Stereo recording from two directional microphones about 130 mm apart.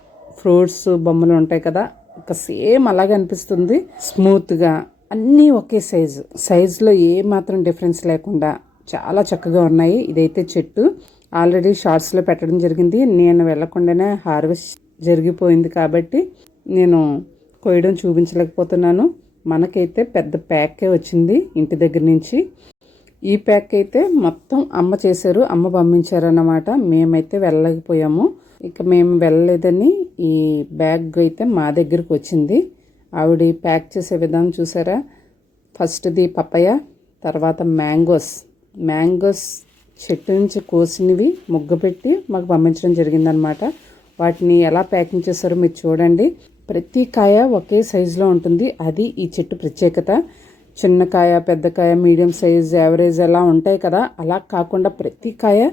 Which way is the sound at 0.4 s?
15° left (ahead or behind).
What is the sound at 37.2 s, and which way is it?
A woman's voice, 25° left (ahead or behind).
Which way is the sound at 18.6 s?
15° left (ahead or behind).